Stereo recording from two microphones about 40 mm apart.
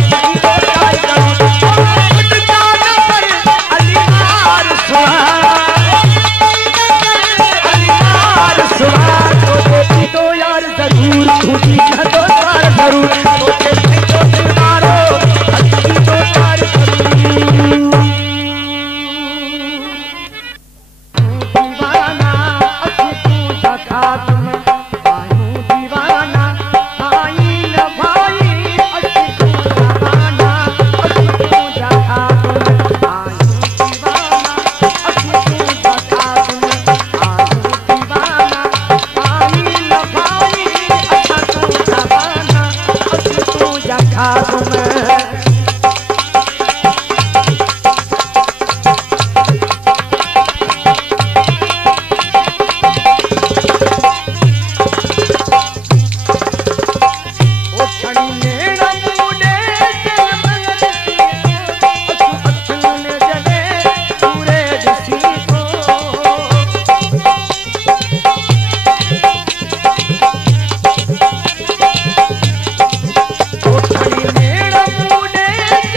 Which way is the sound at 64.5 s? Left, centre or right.
Right.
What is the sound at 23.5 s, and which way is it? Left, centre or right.
Music, right.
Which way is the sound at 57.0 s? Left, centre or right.
Right.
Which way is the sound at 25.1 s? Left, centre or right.
Right.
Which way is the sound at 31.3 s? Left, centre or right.
Right.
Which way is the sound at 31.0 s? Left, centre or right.
Right.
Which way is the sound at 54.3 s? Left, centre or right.
Right.